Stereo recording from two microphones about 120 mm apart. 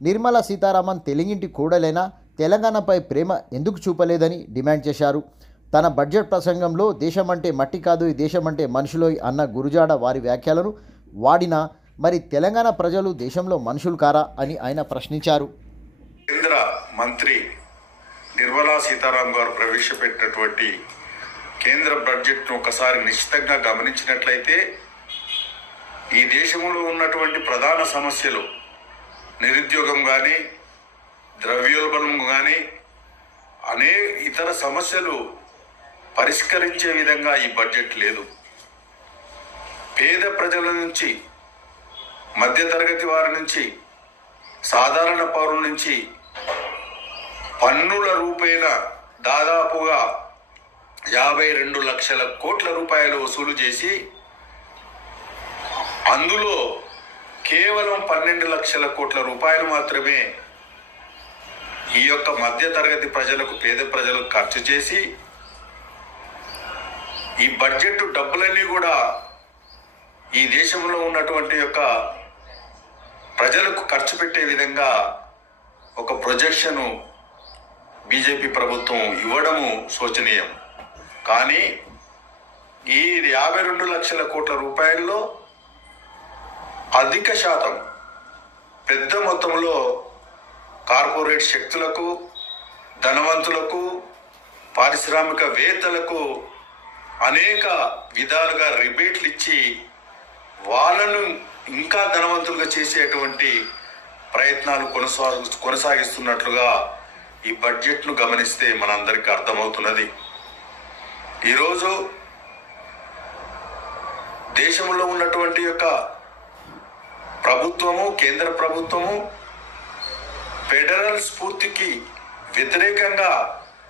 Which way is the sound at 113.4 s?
20° left (ahead or behind).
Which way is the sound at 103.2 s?
15° left (ahead or behind).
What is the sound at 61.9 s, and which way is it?
A man's voice, 15° left (ahead or behind).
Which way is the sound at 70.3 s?
15° left (ahead or behind).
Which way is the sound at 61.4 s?
15° left (ahead or behind).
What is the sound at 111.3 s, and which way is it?
A man's voice, 15° left (ahead or behind).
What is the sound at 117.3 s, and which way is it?
A man's voice, 15° left (ahead or behind).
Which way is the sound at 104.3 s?
15° left (ahead or behind).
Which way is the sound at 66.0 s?
15° left (ahead or behind).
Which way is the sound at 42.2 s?
15° left (ahead or behind).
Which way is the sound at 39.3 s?
15° left (ahead or behind).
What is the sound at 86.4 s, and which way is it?
A man's voice, 15° left (ahead or behind).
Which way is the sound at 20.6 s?
15° left (ahead or behind).